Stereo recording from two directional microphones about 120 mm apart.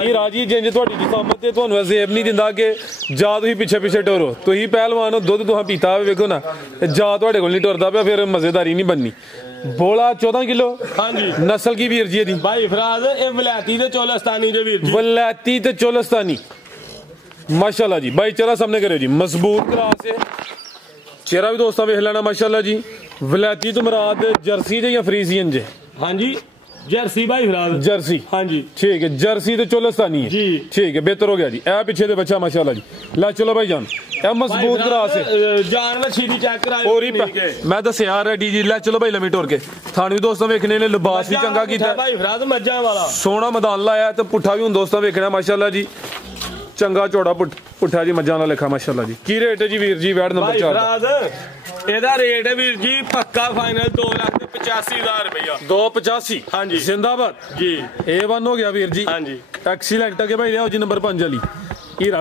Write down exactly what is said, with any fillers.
राजी जिंज तुहाडी जिसामत ते तुहानू अज़ेब नहीं दिंदा कि जा तुसीं पिछे पिछे टुरो तुसीं पहलवान हो दुध तुहां पीता वेखो ना जा तुहाडे कोल नहीं टुरदा पिया फिर मज़ेदारी नहीं बननी बोला चौदह किलो हाँ जी नस्ल की वीर जी दी भाई फराज ए वलैती ते चोलस्तानी जो वीर जी वलैती ते चोलस्तानी माशाल्लाह जी भाई चेहरा सामने करो जी मजबूत क्रास है चेहरा भी दोस्तों वेख लेना माशाल्लाह जी वलैती तो मुराद जर्सी जे या फ्रीजियन जे हाँ जी जर्सी भाई फिलहाल जर्सी हाँ जी ठीक है जर्सी तो चोलस्तानी है जी ठीक है बेहतर हो गया जी ए पीछे दे बच्चा माशाल्लाह जी ला चलो भाई जान ए मजबूत क्रास है जान में छीदी चेक करा पूरी मैं दस यार रेडी जी ला चलो भाई लमी टोर के थान भी दोस्तों वेखने ने लिबास भी चंगा कीता भाई फिलहाल मज्जा वाला सोना मैदान लाया तो पुट्ठा भी हुन दोस्तों वेखना माशाल्लाह जी चंगा चौड़ा पुट्ठा जी मज्जा वाला लिखा माशाल्लाह जी की रेट है जी वीर जी वैड नंबर चार एदा रेट है वीर जी पक्का फाइनल दो लाख पचासी हजार रुपया दो पचासी हाँ जी जिंदाबाद जी ए वन हो गया वीर जी हाँ जी एक्सीलेंट है भाई लिया जी नंबर पांच वाली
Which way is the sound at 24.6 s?
20° left (ahead or behind).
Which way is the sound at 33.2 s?
10° left (ahead or behind).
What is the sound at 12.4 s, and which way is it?
A man's voice, 40° left (ahead or behind).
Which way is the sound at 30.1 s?
35° left (ahead or behind).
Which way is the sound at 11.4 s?
Centre (ahead or behind).